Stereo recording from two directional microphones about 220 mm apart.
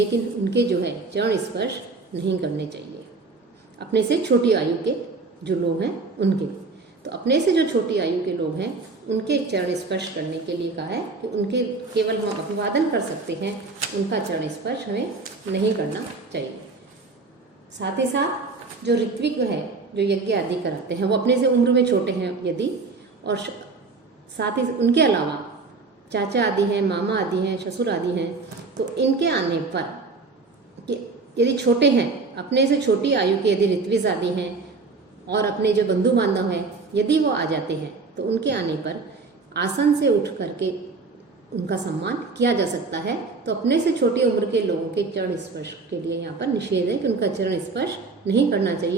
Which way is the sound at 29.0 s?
50° right (ahead or behind).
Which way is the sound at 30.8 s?
50° right (ahead or behind).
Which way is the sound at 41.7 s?
50° right (ahead or behind).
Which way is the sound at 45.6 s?
50° right (ahead or behind).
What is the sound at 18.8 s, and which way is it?
A woman's voice, 50° right (ahead or behind).